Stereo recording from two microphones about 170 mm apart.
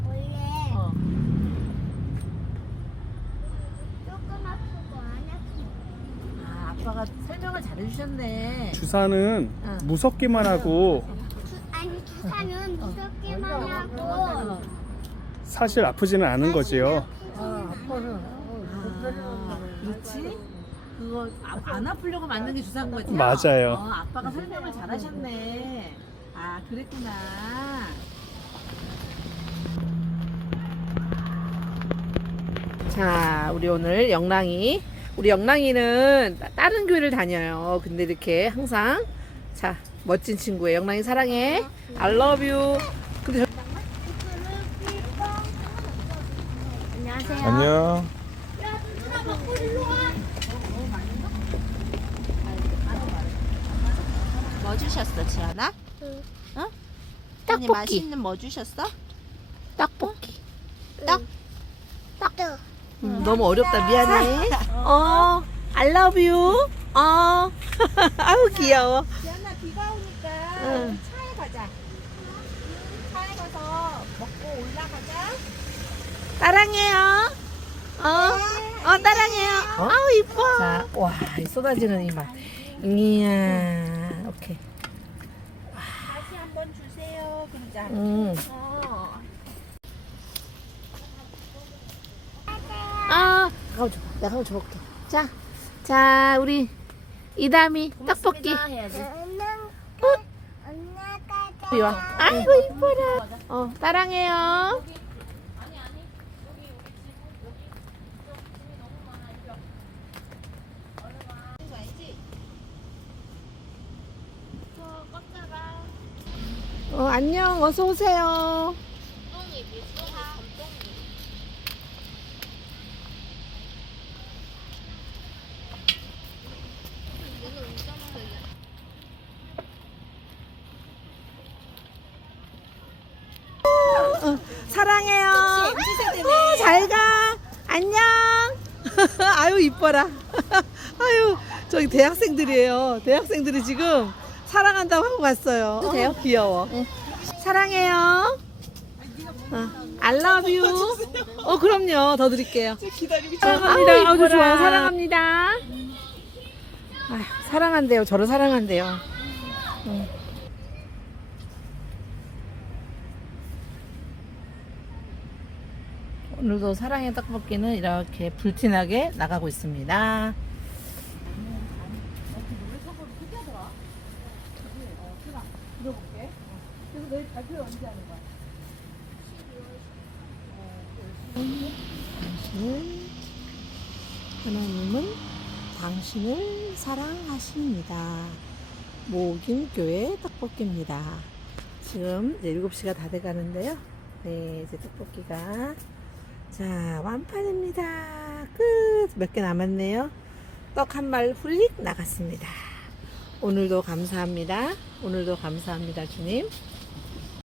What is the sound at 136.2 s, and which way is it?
Child singing, 10° left (ahead or behind).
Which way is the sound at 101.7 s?
5° right (ahead or behind).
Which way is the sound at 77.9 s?
Centre (ahead or behind).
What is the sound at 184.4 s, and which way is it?
Speech, 35° left (ahead or behind).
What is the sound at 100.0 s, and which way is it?
Honk, 5° left (ahead or behind).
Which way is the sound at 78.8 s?
Centre (ahead or behind).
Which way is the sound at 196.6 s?
Centre (ahead or behind).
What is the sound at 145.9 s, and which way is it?
Speech, 10° left (ahead or behind).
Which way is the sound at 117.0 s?
20° left (ahead or behind).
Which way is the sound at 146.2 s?
10° right (ahead or behind).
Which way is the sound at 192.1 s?
5° left (ahead or behind).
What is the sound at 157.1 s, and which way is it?
Speech, 10° left (ahead or behind).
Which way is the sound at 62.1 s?
10° left (ahead or behind).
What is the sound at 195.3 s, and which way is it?
Speech, 15° left (ahead or behind).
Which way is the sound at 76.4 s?
Centre (ahead or behind).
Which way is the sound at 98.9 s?
10° left (ahead or behind).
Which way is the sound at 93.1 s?
5° left (ahead or behind).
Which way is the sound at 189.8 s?
30° left (ahead or behind).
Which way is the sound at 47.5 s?
20° right (ahead or behind).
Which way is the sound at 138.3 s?
5° left (ahead or behind).